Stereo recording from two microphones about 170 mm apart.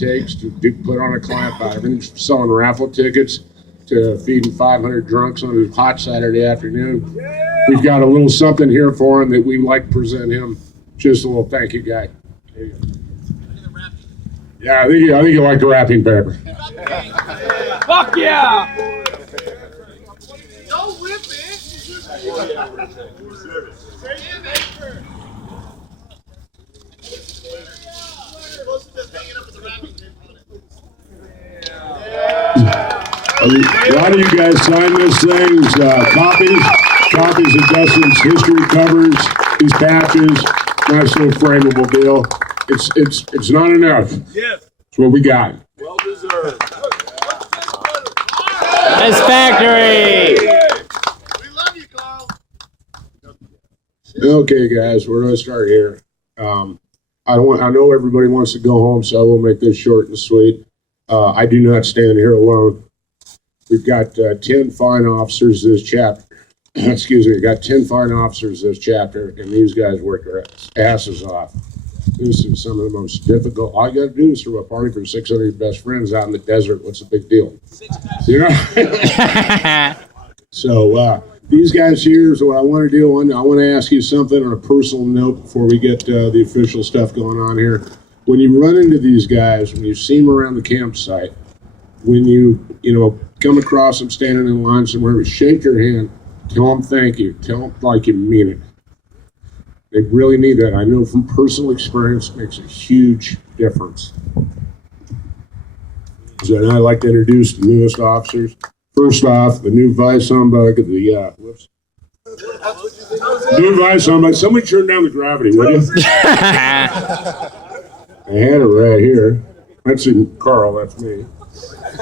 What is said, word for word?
takes to do, put on a clap out. Everything's selling raffle tickets to feeding five hundred drunks on a hot Saturday afternoon. Yeah. We've got a little something here for him that we like to present him. Just a little thank you, guy. There you go. Yeah, I think you, I think you like the wrapping paper. Fuck yeah! Don't rip it. A lot of you guys signed this thing. Uh, copies, copies of Dustin's history covers, these patches, nice little frameable deal. It's it's it's not enough. Yes, it's what we got. Well deserved. Nice factory. We love you, Carl. Okay, guys, we're gonna start here. Um, I don't want. I know everybody wants to go home, so I will make this short and sweet. Uh, I do not stand here alone. We've got uh, ten fine officers this chapter. Excuse me. We've got ten fine officers this chapter, and these guys work their asses off. This is some of the most difficult. All you got to do is throw a party for six hundred of your best friends out in the desert. What's the big deal? You know? So uh, these guys here is what I want to do. I want to ask you something on a personal note before we get uh, the official stuff going on here. When you run into these guys, when you see them around the campsite, when you you know come across them standing in line somewhere, shake their hand, tell them thank you, tell them like you mean it. They really need that. I know from personal experience, it makes a huge difference. So now I'd like to introduce the newest officers. First off, the new vice humbug of the, uh, whoops. New vice humbug. Somebody turn down the gravity, would you? I had it right here. That's in Carl, that's me.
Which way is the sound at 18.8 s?
90° right.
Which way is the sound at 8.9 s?
50° right (ahead or behind).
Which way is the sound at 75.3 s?
35° right (ahead or behind).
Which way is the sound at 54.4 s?
40° right (ahead or behind).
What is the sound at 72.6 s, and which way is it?
Speech, 40° right (ahead or behind).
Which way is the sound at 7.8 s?
40° right (ahead or behind).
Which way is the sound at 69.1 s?
45° right (ahead or behind).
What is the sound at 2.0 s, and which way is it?
Speech, 30° right (ahead or behind).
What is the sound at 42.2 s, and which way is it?
Typing, 60° right (ahead or behind).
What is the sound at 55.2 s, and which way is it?
A man's voice, 55° right (ahead or behind).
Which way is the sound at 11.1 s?
30° right (ahead or behind).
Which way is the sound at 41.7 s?
55° right (ahead or behind).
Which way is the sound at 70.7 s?
30° right (ahead or behind).